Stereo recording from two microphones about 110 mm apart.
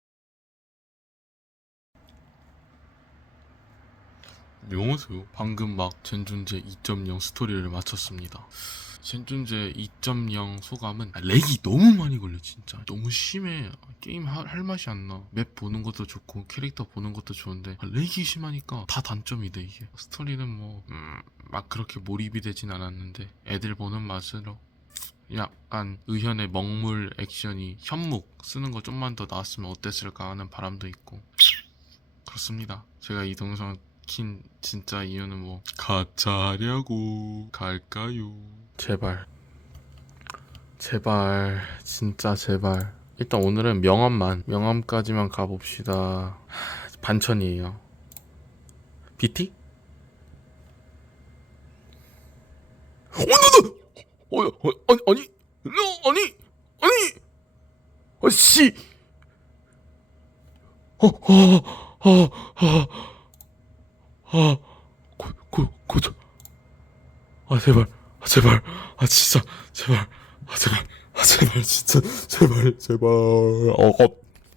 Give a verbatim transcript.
영어세요? 방금 막 젠존제 이 점 영 스토리를 마쳤습니다. 젠존제 이 점 영 소감은 아, 렉이 너무 많이 걸려. 진짜 너무 심해. 게임 하, 할 맛이 안 나. 맵 보는 것도 좋고 캐릭터 보는 것도 좋은데 아, 렉이 심하니까 다 단점이 돼. 이게 스토리는 뭐 음, 막 그렇게 몰입이 되진 않았는데 애들 보는 맛으로 약간 의현의 먹물 액션이 현묵 쓰는 거 좀만 더 나왔으면 어땠을까 하는 바람도 있고 그렇습니다. 제가 이 동영상 킨 진짜 이유는 뭐 가차하려고 갈까요? 제발 제발 진짜 제발. 일단 오늘은 명암만 명암까지만 가봅시다. 반천이에요. 비티? 어, 어, 어, 아니 아니 아니 아니 아씨 어어어어 아, 고, 고, 고쳐. 아, 제발. 아, 제발. 아, 진짜. 제발. 아, 제발. 아, 제발. 진짜. 제발. 제발. 어, 어.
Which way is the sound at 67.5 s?
20° left (ahead or behind).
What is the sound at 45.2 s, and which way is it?
Speech, 15° left (ahead or behind).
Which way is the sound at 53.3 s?
5° left (ahead or behind).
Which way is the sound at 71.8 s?
30° left (ahead or behind).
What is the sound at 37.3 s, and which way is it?
Speech, 30° left (ahead or behind).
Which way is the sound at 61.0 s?
35° left (ahead or behind).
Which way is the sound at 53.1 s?
25° left (ahead or behind).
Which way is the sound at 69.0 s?
Centre (ahead or behind).